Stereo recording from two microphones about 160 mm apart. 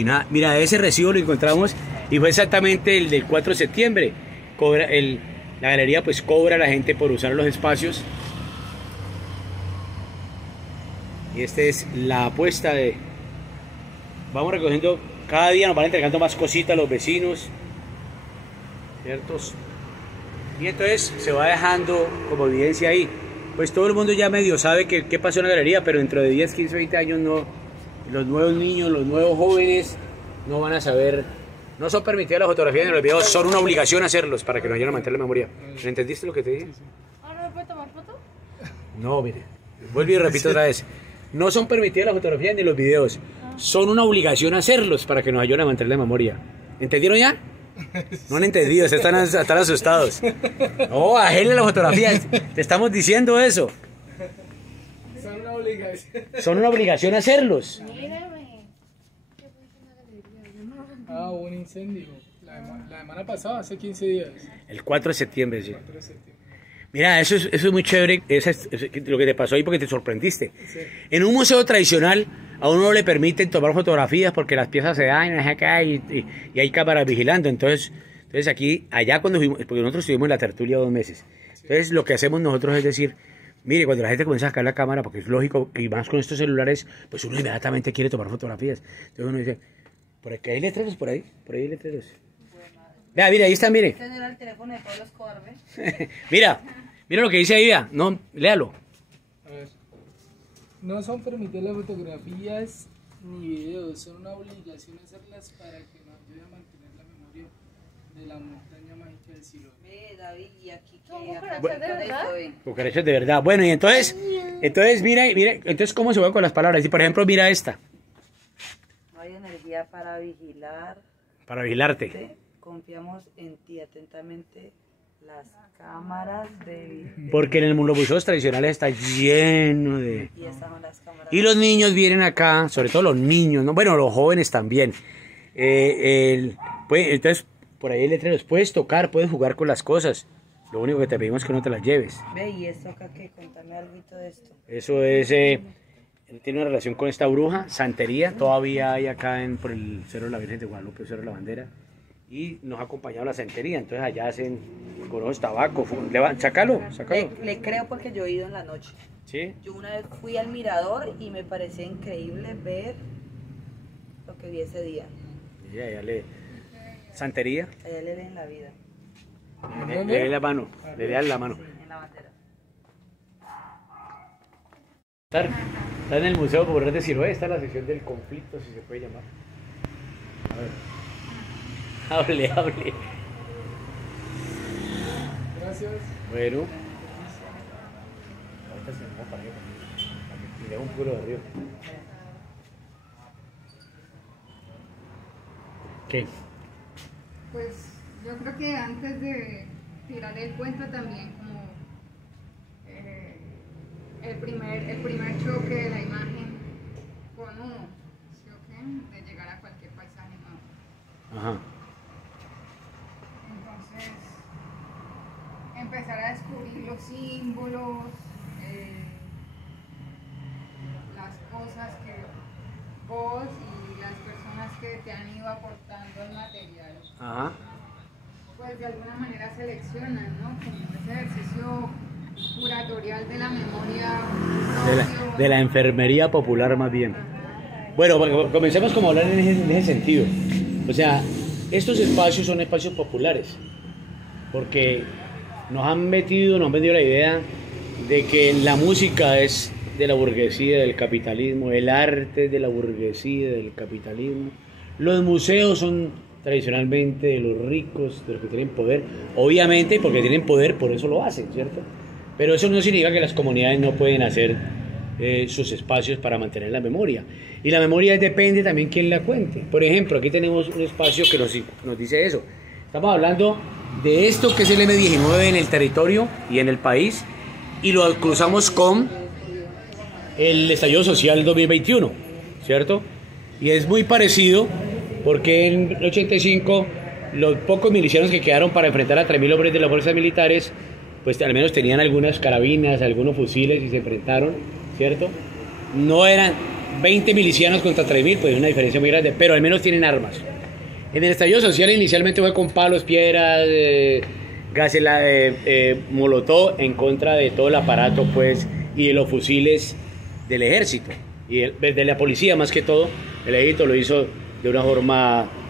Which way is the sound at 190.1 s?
20° right (ahead or behind).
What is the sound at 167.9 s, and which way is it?
Speech, 40° left (ahead or behind).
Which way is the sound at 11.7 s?
20° left (ahead or behind).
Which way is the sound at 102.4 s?
20° right (ahead or behind).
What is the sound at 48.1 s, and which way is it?
Speech, 20° right (ahead or behind).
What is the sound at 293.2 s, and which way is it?
Speech, 45° right (ahead or behind).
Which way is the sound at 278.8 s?
20° right (ahead or behind).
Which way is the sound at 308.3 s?
20° right (ahead or behind).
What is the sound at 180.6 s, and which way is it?
Vehicle, centre (ahead or behind).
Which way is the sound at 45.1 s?
30° right (ahead or behind).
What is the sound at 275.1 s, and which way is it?
Speech, centre (ahead or behind).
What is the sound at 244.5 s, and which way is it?
Speech, 30° right (ahead or behind).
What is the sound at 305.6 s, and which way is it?
Speech, 30° right (ahead or behind).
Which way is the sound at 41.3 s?
20° right (ahead or behind).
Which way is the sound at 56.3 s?
20° left (ahead or behind).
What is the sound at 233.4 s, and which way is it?
Speech, centre (ahead or behind).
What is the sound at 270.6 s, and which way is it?
A man's voice, 45° right (ahead or behind).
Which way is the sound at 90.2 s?
25° right (ahead or behind).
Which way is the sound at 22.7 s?
Centre (ahead or behind).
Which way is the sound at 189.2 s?
Centre (ahead or behind).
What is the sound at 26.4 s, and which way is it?
Speech, 20° right (ahead or behind).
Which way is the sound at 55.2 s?
20° left (ahead or behind).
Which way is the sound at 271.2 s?
20° right (ahead or behind).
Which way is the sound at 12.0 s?
Centre (ahead or behind).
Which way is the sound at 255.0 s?
35° right (ahead or behind).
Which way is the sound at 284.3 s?
35° right (ahead or behind).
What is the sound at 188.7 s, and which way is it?
Vehicle, 20° right (ahead or behind).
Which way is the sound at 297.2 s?
40° right (ahead or behind).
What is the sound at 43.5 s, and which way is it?
Speech, 35° right (ahead or behind).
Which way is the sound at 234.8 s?
20° right (ahead or behind).